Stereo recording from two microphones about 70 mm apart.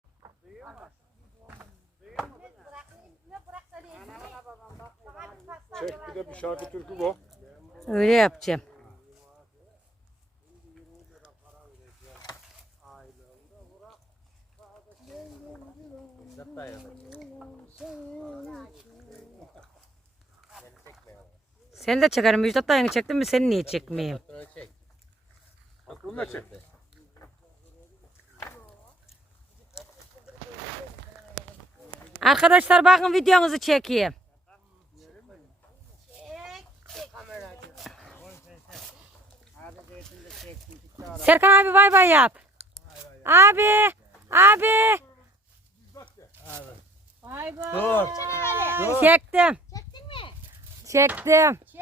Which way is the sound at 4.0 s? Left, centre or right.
Centre.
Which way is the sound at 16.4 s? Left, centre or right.
Left.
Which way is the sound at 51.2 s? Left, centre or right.
Right.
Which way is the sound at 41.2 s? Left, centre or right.
Right.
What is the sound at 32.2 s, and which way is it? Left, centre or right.
Speech, centre.